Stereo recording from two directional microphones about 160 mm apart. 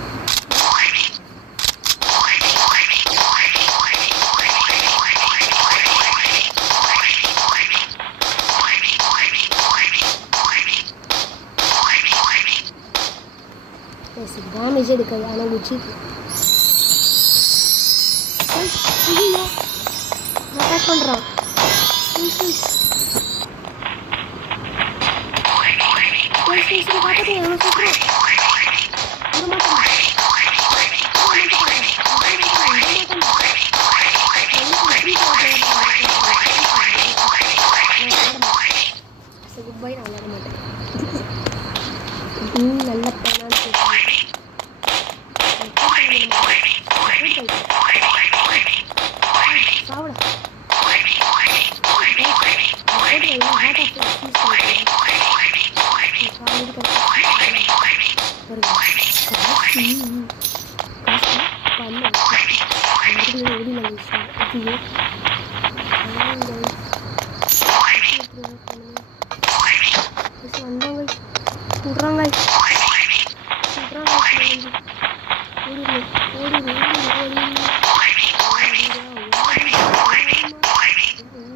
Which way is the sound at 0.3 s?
65° right (ahead or behind).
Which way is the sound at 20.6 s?
60° right (ahead or behind).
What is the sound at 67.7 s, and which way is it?
Boing, 60° right (ahead or behind).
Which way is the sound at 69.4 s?
70° right (ahead or behind).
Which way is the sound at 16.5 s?
65° right (ahead or behind).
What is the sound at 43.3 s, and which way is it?
Boing, 65° right (ahead or behind).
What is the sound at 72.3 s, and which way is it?
Boing, 70° right (ahead or behind).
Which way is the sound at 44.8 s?
65° right (ahead or behind).